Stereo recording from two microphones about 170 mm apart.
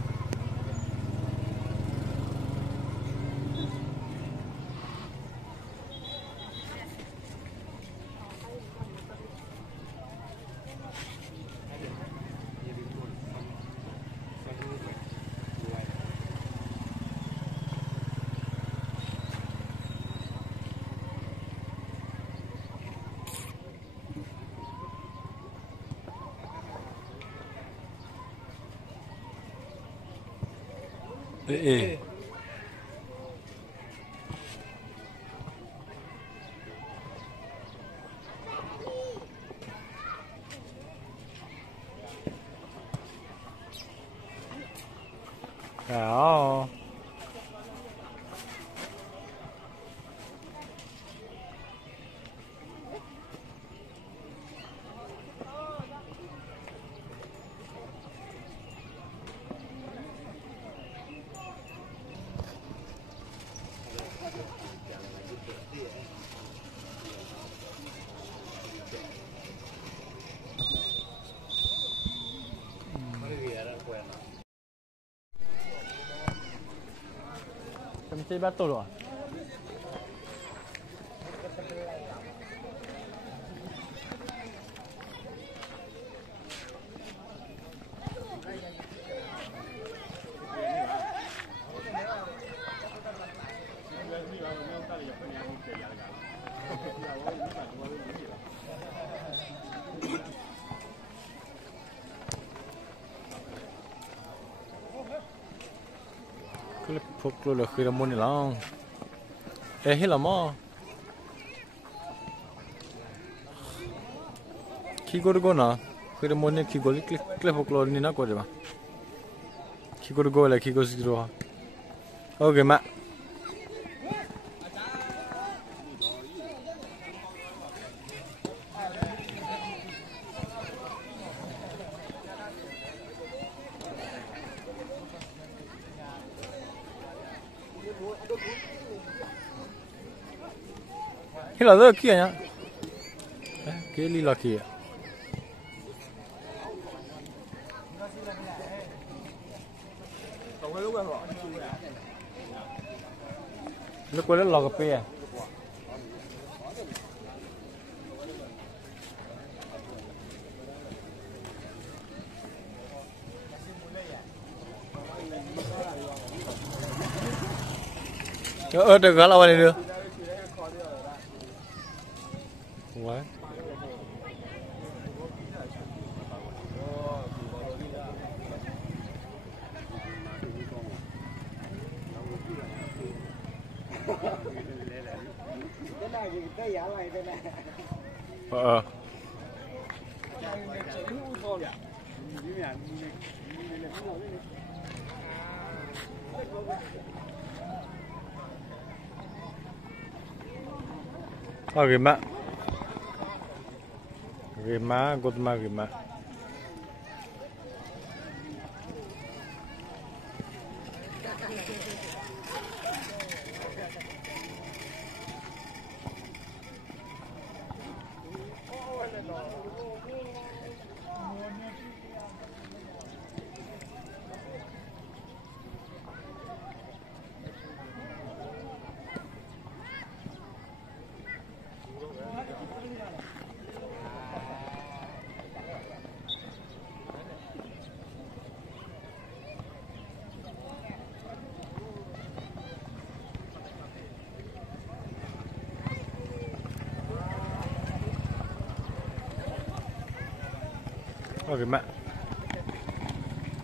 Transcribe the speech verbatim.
Eh, eh. Ciao. Kencing batu loh. Cứ phục luôn là khi làm môn này long, ê hết làm mò, khi có được na, khi làm môn này khi có clip clip phục luôn này na có được mà, khi có được là khi có gì đó, ok mà. Cái là rất kia nhá, cái ly là kia. Lúc quay lò cà phê à? Ở được gà lâu này được. What? Ờ. Oh, gimana? Gimana? Good ma gimana? Oh, gimana?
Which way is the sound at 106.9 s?
5° left (ahead or behind).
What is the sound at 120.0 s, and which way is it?
A man's voice, centre (ahead or behind).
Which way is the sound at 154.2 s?
15° left (ahead or behind).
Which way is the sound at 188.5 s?
10° right (ahead or behind).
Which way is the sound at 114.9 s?
Centre (ahead or behind).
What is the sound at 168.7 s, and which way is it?
Speech, centre (ahead or behind).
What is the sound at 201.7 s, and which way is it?
Speech, 5° right (ahead or behind).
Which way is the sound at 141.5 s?
5° left (ahead or behind).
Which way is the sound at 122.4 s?
Centre (ahead or behind).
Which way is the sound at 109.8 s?
Centre (ahead or behind).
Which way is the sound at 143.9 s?
Centre (ahead or behind).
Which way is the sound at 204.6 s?
Centre (ahead or behind).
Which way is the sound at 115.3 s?
Centre (ahead or behind).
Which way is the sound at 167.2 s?
5° left (ahead or behind).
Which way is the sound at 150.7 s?
15° left (ahead or behind).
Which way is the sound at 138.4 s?
55° left (ahead or behind).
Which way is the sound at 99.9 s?
35° left (ahead or behind).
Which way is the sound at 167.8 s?
50° left (ahead or behind).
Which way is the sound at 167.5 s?
25° left (ahead or behind).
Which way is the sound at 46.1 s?
10° right (ahead or behind).